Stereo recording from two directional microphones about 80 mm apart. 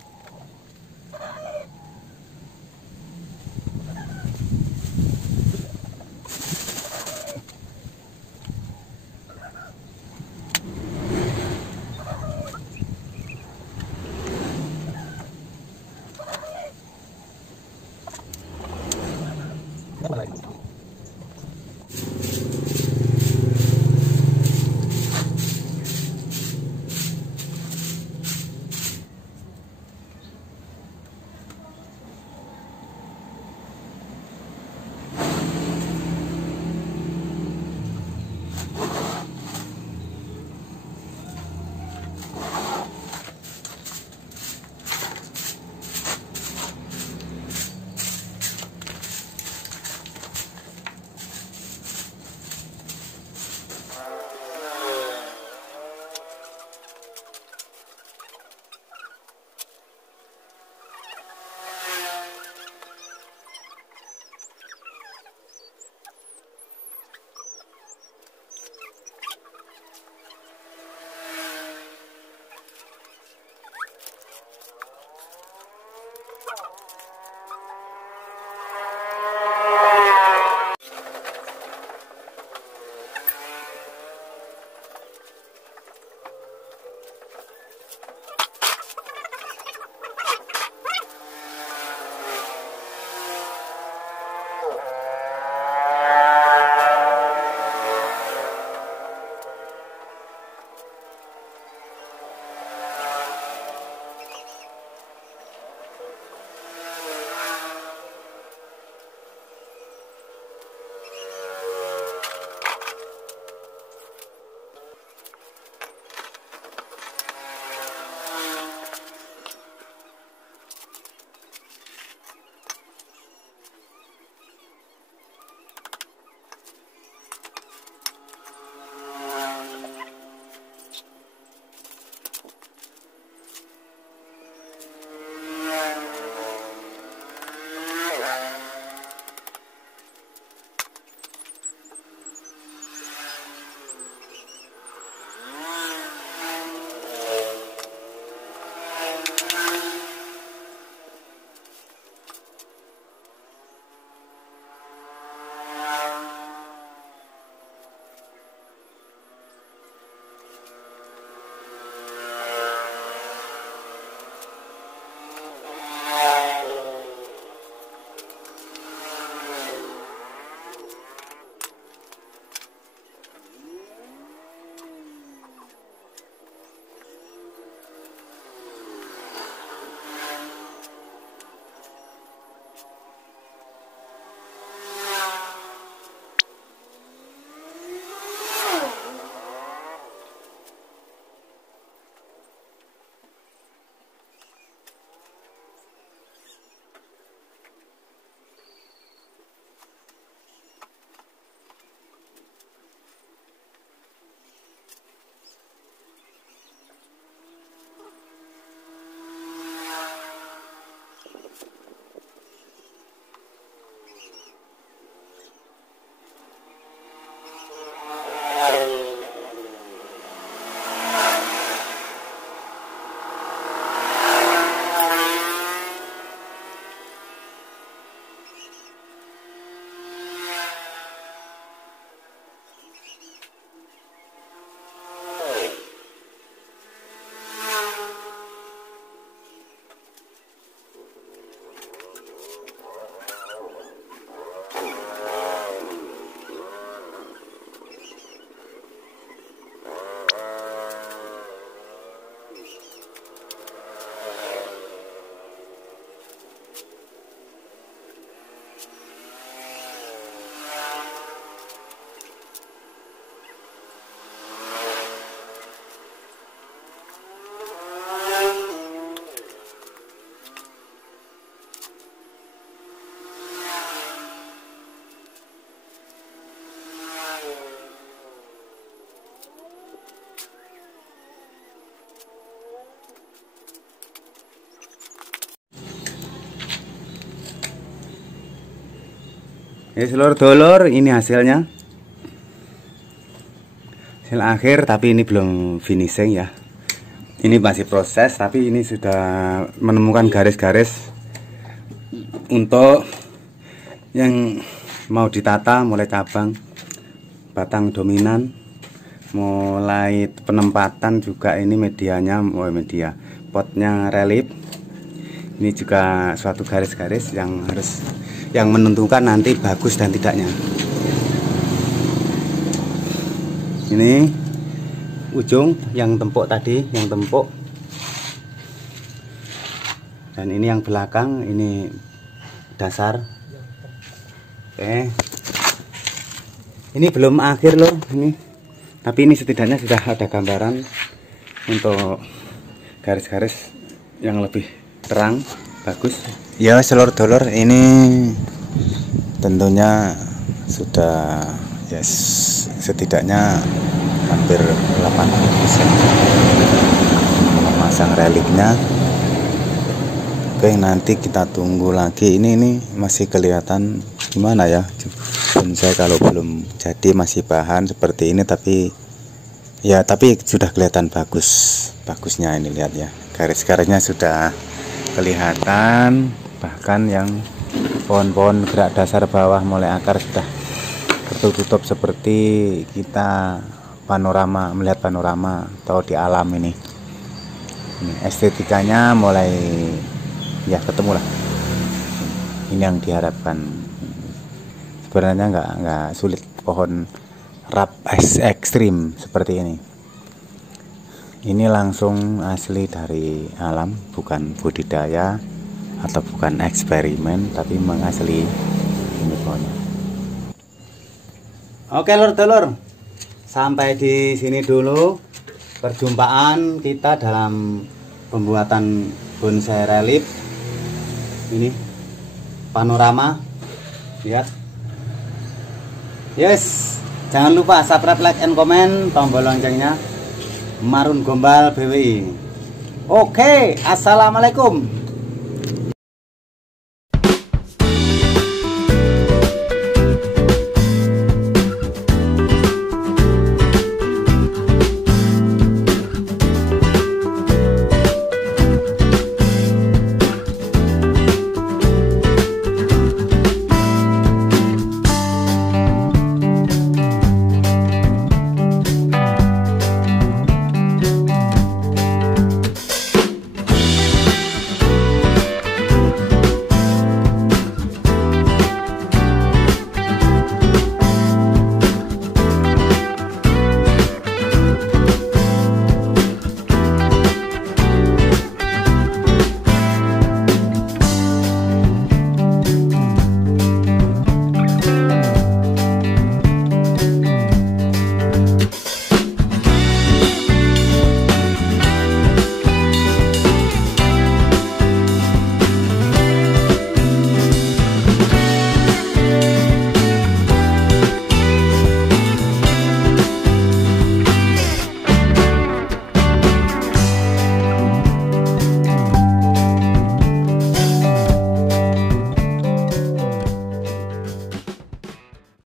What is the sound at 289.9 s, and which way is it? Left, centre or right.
Speech, centre.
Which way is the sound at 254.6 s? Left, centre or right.
Centre.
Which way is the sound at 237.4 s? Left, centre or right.
Centre.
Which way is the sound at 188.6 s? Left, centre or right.
Left.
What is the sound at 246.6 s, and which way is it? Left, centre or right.
Livestock, centre.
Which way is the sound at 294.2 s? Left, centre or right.
Centre.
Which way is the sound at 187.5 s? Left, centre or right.
Centre.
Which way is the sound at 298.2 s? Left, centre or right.
Centre.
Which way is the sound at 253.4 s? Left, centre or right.
Centre.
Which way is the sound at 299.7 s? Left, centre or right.
Centre.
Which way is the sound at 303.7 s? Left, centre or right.
Centre.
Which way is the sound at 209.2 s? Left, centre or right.
Centre.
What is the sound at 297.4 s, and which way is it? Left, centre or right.
Speech, centre.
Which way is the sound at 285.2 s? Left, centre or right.
Centre.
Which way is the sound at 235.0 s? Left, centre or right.
Centre.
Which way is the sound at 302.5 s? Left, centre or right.
Centre.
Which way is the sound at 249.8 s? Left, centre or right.
Left.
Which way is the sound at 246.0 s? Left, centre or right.
Centre.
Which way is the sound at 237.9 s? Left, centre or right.
Centre.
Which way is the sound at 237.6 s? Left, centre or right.
Left.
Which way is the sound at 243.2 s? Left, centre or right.
Left.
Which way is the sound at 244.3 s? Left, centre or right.
Left.